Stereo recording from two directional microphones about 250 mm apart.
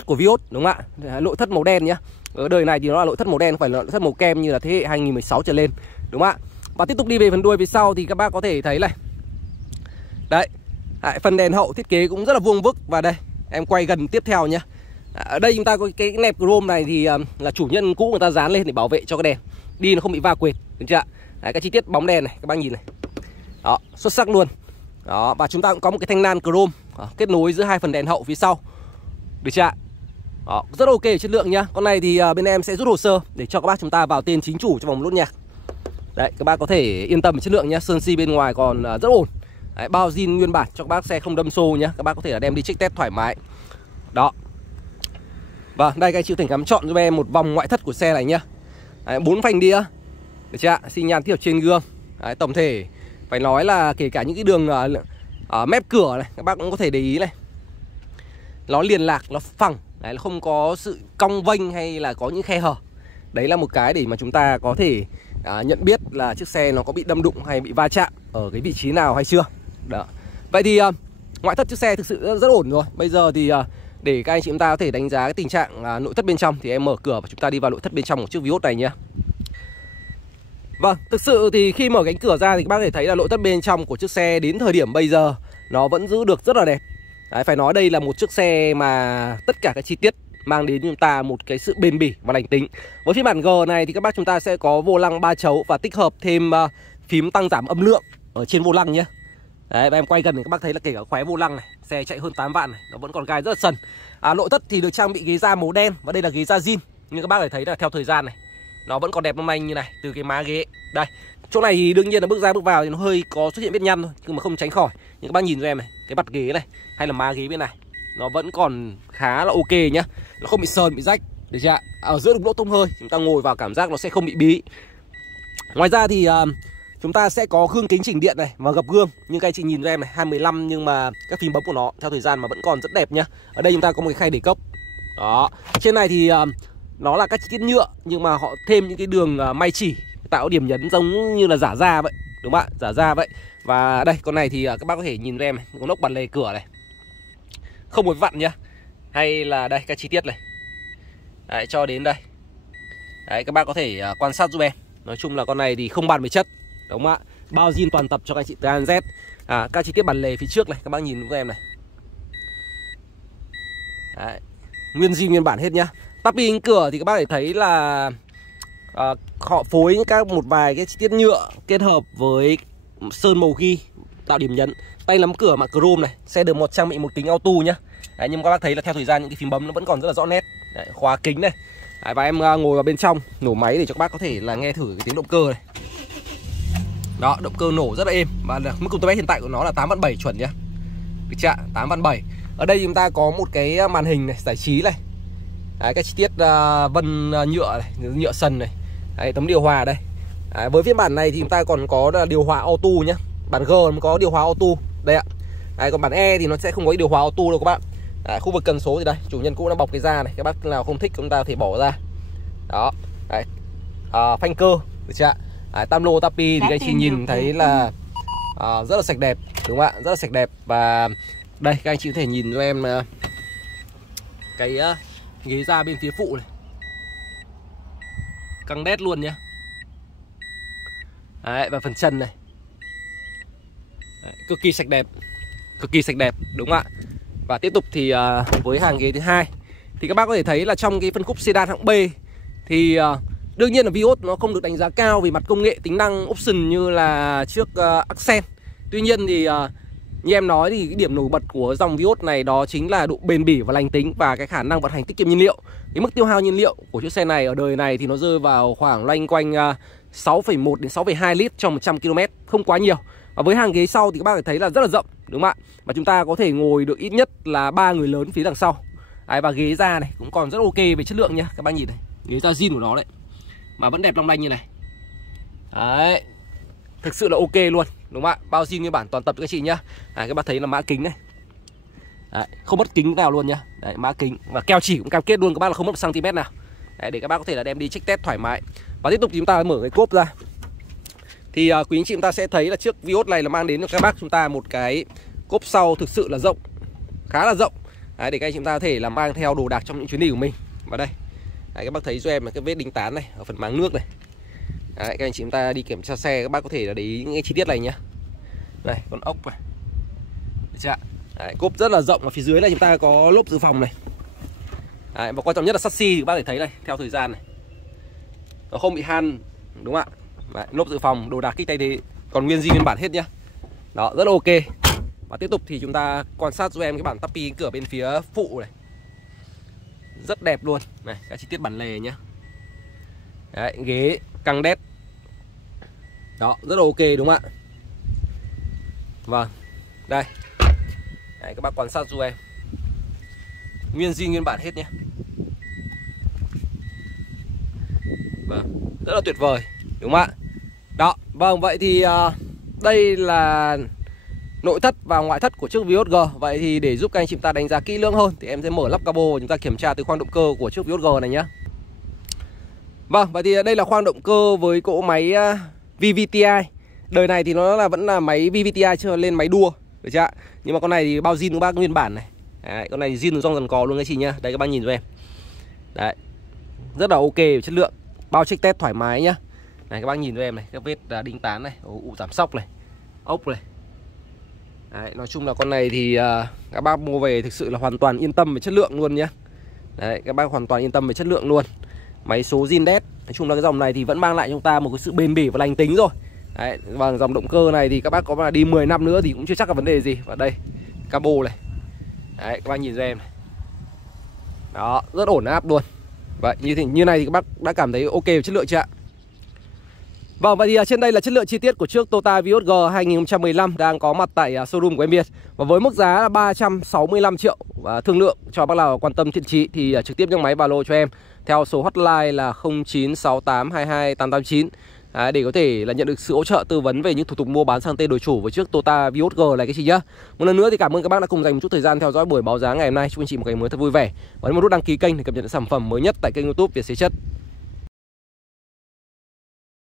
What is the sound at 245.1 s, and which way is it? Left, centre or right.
Speech, centre.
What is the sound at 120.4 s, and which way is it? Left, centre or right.
Speech, centre.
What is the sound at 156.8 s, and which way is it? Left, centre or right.
Speech, right.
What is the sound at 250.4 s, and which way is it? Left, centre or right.
Speech, centre.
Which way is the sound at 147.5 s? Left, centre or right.
Centre.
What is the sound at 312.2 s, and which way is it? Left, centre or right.
Speech, right.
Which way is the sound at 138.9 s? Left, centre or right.
Centre.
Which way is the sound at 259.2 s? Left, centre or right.
Centre.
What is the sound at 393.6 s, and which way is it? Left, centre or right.
A man's voice, centre.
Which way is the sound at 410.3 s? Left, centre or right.
Centre.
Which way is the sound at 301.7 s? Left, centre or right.
Centre.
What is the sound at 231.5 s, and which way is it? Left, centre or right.
Speech, centre.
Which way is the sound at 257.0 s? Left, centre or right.
Centre.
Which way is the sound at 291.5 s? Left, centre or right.
Centre.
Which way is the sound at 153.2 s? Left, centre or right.
Centre.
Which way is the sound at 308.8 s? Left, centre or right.
Centre.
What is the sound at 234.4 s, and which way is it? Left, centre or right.
Speech, left.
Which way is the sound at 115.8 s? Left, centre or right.
Centre.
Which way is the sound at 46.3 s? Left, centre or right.
Centre.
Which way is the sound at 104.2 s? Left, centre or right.
Centre.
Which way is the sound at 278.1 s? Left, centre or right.
Centre.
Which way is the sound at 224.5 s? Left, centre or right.
Centre.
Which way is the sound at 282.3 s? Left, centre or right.
Centre.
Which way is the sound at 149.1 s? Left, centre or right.
Centre.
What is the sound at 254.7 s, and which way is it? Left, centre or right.
Speech, centre.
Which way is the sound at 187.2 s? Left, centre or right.
Centre.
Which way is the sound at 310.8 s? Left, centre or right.
Centre.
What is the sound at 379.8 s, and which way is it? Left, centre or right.
A man's voice, centre.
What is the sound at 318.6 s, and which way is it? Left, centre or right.
Speech, centre.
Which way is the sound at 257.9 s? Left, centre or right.
Centre.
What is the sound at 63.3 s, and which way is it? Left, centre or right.
Speech, centre.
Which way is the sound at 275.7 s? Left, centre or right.
Left.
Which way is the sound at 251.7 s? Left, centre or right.
Centre.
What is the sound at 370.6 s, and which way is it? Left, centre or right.
Speech, centre.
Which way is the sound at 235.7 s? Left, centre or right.
Centre.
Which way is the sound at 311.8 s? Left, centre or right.
Centre.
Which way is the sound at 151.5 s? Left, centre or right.
Centre.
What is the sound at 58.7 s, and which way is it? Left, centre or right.
Speech, centre.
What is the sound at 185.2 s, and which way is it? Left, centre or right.
Speech, centre.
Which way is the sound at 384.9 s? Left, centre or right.
Centre.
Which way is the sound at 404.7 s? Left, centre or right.
Centre.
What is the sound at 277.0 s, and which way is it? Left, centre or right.
Speech, centre.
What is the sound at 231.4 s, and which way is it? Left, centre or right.
Speech, centre.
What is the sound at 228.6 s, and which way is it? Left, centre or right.
Speech, centre.